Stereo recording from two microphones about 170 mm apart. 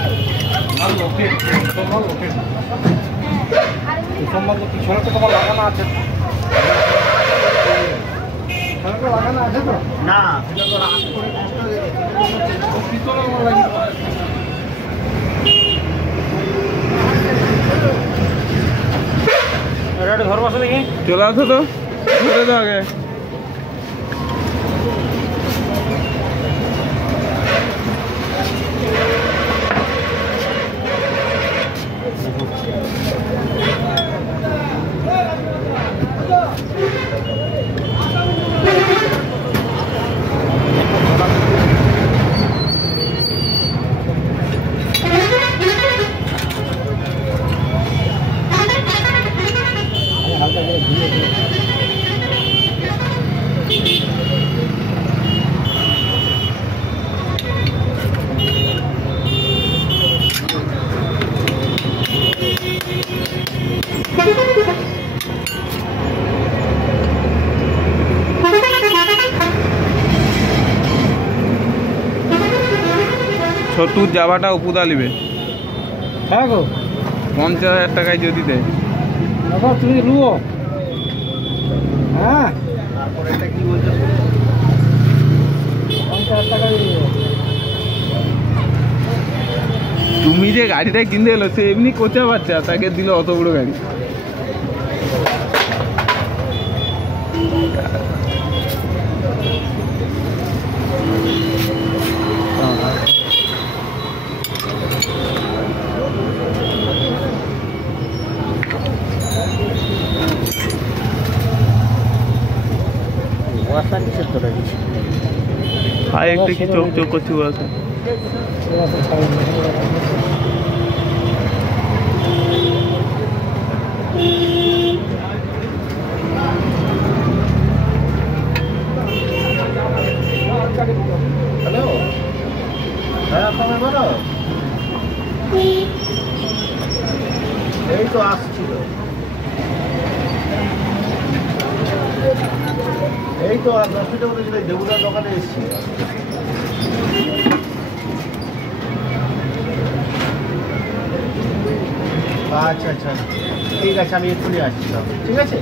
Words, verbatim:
সম্বন্ধ পিছনে তো তোমার লাগানো আছে লাগানো আছে তো না সেটা তো রাত করে নষ্ট হয়ে গেছে পিছনে লাগিয়ে ধরবো দেখি চলে আসো তো ধরে দাও আগে ছোটু জাভাটা উপদা নিবে হ্যাঁ গো পঞ্চাশ হাজার টাকায় যদি দেয় তুমি লুও হ্যাঁ তারপরে এটা কি বলছো পঞ্চাশ টাকা তুমি যে গাড়িটা কিনতে এলো সে এমনি কোচা বাচ্চা তাকে দিল অত বড় গাড়ি हाँ एक टिकी चौक चौक अच्छी बात है हेलो हाँ समय बोलो यही तो आसছিল এই তো আর দশটা মধ্যে যদি দেবুদার দোকানে এসেছি আচ্ছা আচ্ছা ঠিক আছে আমি এক্ষুনি আসছি ঠিক আছে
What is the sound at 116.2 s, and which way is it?
Speech, 5° left (ahead or behind).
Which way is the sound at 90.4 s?
15° left (ahead or behind).